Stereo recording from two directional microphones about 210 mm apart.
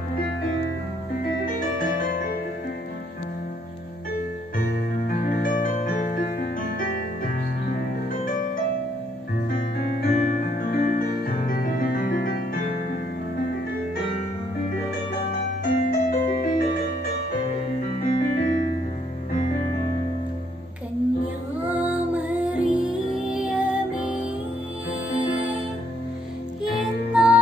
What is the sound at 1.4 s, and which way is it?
Music, 40° left (ahead or behind).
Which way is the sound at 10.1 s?
35° left (ahead or behind).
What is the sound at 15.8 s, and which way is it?
Music, 40° left (ahead or behind).